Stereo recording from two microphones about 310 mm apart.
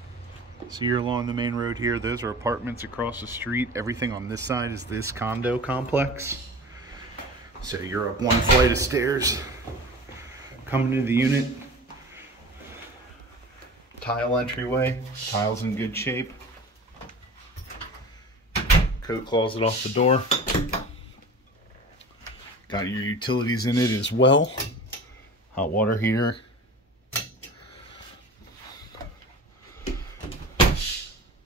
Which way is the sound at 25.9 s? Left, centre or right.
Centre.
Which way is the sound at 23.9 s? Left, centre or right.
Left.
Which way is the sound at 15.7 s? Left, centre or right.
Centre.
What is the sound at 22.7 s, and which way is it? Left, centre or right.
Speech, centre.